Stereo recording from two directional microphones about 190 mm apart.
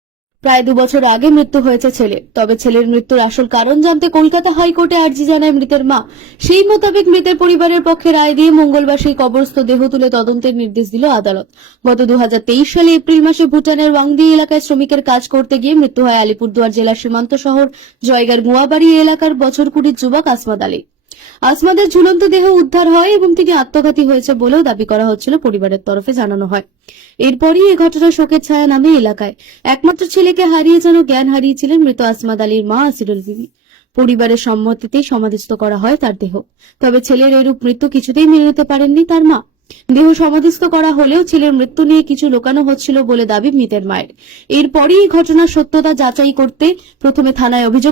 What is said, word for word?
প্রায় দু বছর আগে মৃত্যু হয়েছে ছেলে। তবে ছেলের মৃত্যুর আসল কারণ জানতে কলকাতা হাইকোর্টে আর্জি জানায় মৃতের মা। সেই মোতাবেক মৃতের পরিবারের পক্ষে রায় দিয়ে মঙ্গলবার সেই কবরস্থ দেহ তুলে তদন্তের নির্দেশ দিল আদালত। গত দু হাজার তেইশ সালে এপ্রিল মাসে ভুটানের ওয়াংদি এলাকায় শ্রমিকের কাজ করতে গিয়ে মৃত্যু হয় আলিপুরদুয়ার জেলার সীমান্ত শহর জয়গার গুয়াবাড়ি এলাকার বছর কুড়ির যুবক আসমাদ আলী। আসমাদের ঝুলন্ত দেহ উদ্ধার হয় এবং তিনি আত্মঘাতী হয়েছে বলেও দাবি করা হচ্ছিল, পরিবারের তরফে জানানো হয়। এরপরই এই ঘটনা শোকের ছায়া নামে এলাকায়। একমাত্র ছেলেকে হারিয়ে যেন জ্ঞান হারিয়েছিলেন মৃত আসমাদ আলীর মা আসিরুল বিবি। পরিবারের সম্মতিতেই সমাধিস্থ করা হয় তার দেহ। তবে ছেলের এরূপ মৃত্যু কিছুতেই মেনে নিতে পারেননি তার মা। দেহ সমাধিস্থ করা হলেও ছেলের মৃত্যু নিয়ে কিছু লুকানো হচ্ছিল বলে দাবি মৃতের মায়ের। এরপরই এই ঘটনার সত্যতা যাচাই করতে প্রথমে থানায় অভিযোগ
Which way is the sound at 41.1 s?
40° right (ahead or behind).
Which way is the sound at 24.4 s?
40° right (ahead or behind).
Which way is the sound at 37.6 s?
40° right (ahead or behind).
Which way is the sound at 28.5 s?
40° right (ahead or behind).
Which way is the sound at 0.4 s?
35° right (ahead or behind).